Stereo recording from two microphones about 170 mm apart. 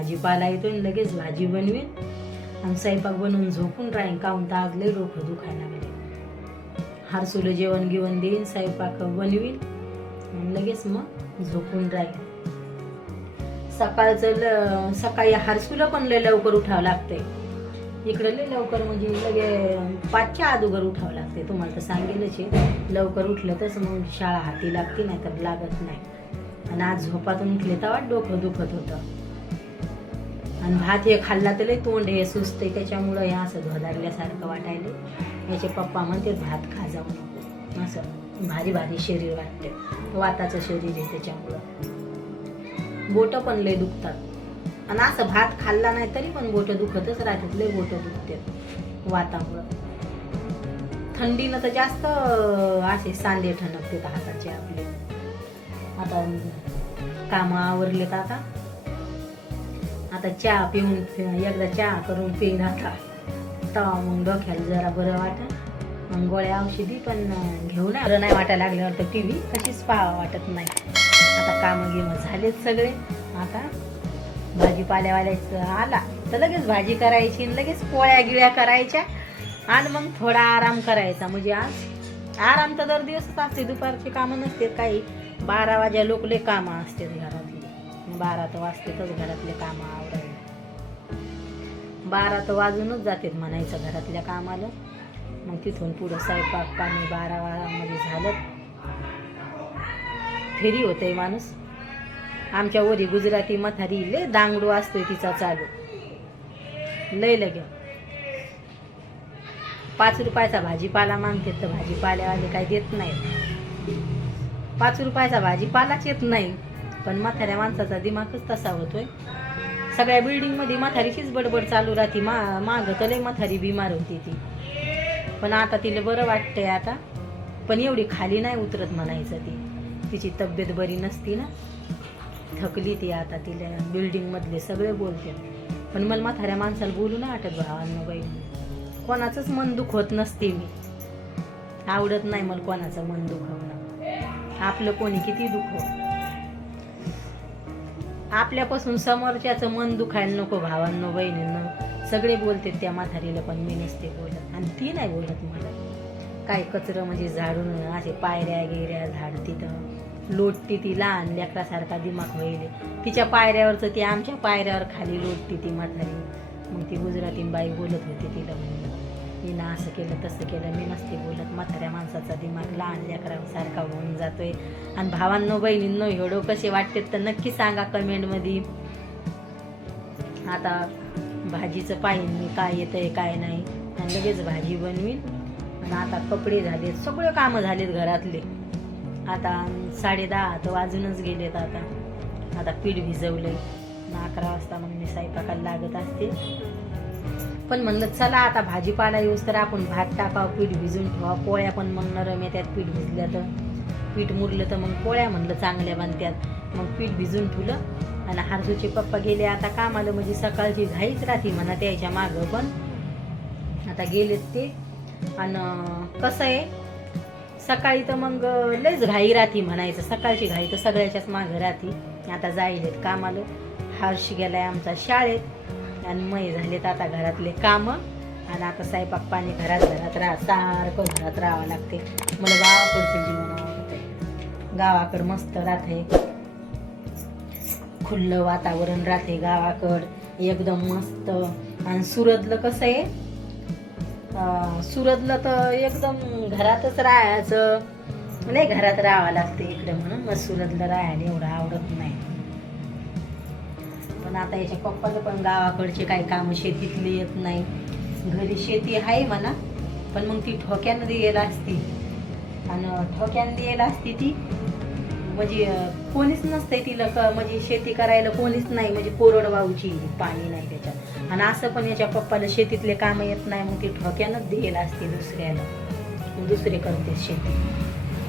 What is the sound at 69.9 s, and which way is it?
A woman's voice, 15° right (ahead or behind).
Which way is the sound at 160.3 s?
15° right (ahead or behind).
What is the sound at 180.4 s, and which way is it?
A woman's voice, 15° right (ahead or behind).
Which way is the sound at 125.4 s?
10° right (ahead or behind).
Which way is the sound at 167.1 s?
15° right (ahead or behind).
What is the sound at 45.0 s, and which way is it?
A woman's voice, 15° right (ahead or behind).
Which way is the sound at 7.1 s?
15° right (ahead or behind).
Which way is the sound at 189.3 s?
15° right (ahead or behind).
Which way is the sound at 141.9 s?
10° right (ahead or behind).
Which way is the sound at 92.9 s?
15° right (ahead or behind).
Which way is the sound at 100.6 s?
15° right (ahead or behind).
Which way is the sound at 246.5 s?
25° right (ahead or behind).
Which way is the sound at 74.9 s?
15° right (ahead or behind).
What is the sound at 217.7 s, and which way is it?
A woman's voice, 15° right (ahead or behind).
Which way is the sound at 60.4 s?
15° right (ahead or behind).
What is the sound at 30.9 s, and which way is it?
A woman's voice, 15° right (ahead or behind).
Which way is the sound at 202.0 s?
10° right (ahead or behind).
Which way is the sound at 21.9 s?
10° right (ahead or behind).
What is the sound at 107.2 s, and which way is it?
A woman's voice, 15° right (ahead or behind).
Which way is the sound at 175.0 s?
10° right (ahead or behind).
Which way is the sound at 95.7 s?
15° right (ahead or behind).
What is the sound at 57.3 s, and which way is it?
A woman's voice, 15° right (ahead or behind).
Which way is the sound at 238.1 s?
20° right (ahead or behind).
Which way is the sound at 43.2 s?
15° right (ahead or behind).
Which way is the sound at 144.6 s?
15° right (ahead or behind).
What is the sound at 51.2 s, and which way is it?
A woman's voice, 15° right (ahead or behind).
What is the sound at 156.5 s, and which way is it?
A woman's voice, 15° right (ahead or behind).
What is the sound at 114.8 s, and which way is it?
A woman's voice, 15° right (ahead or behind).